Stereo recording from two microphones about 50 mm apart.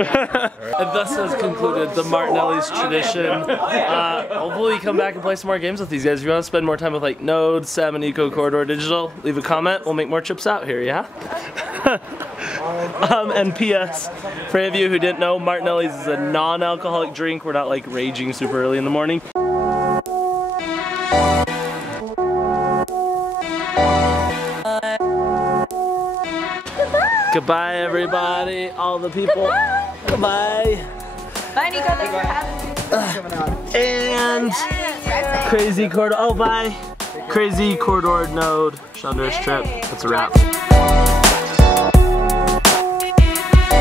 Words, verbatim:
And thus has concluded the Martinelli's tradition. Uh, hopefully you come back and play some more games with these guys. If you want to spend more time with like Node, Sam, and Eco Corridor Digital, leave a comment. We'll make more trips out here, yeah? um, and P S for any of you who didn't know, Martinelli's is a non-alcoholic drink. We're not like raging super early in the morning. Goodbye, everybody. All the people. Goodbye. Bye, Nico. Thanks for having me. And Crazy Corridor. Oh, bye. Crazy Corridor Node Shunder's trip. That's a wrap.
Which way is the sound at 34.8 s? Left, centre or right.
Left.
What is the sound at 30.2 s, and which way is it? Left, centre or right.
Speech, left.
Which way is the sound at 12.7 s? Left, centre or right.
Centre.